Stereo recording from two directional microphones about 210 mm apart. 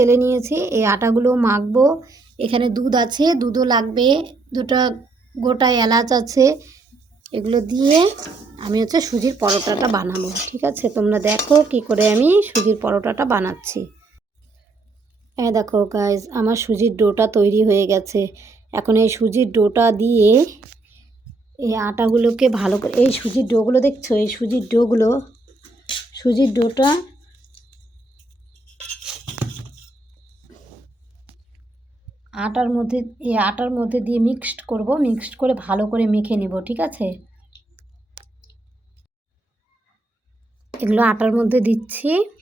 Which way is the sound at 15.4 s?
15° right (ahead or behind).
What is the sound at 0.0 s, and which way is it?
A woman's voice, 10° right (ahead or behind).